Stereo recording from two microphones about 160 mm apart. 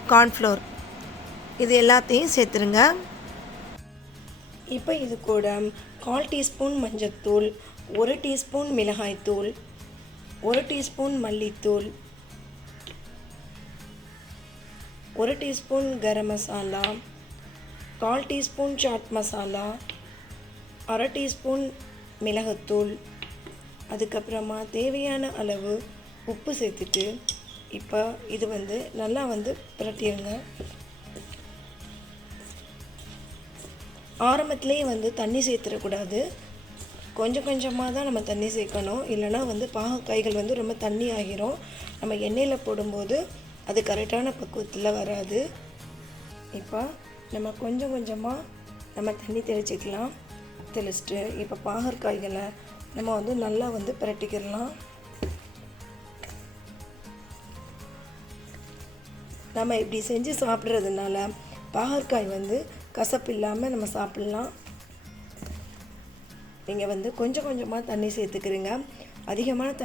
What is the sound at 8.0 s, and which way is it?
Speech, 15° left (ahead or behind).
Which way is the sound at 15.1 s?
5° left (ahead or behind).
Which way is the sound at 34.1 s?
Centre (ahead or behind).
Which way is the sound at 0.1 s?
15° left (ahead or behind).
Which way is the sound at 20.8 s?
5° left (ahead or behind).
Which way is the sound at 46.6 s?
Centre (ahead or behind).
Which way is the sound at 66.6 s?
5° left (ahead or behind).